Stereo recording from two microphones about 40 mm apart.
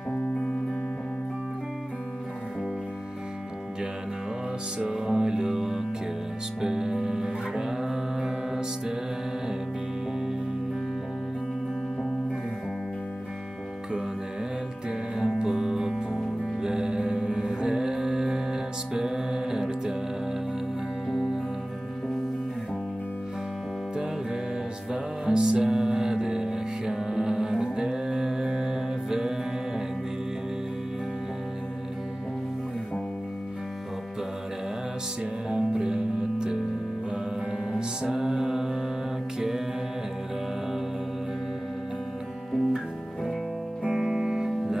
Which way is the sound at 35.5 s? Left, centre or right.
Centre.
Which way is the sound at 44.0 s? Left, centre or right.
Centre.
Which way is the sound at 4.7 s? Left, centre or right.
Centre.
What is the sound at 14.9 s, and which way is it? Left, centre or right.
Music, centre.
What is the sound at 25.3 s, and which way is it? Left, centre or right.
Music, centre.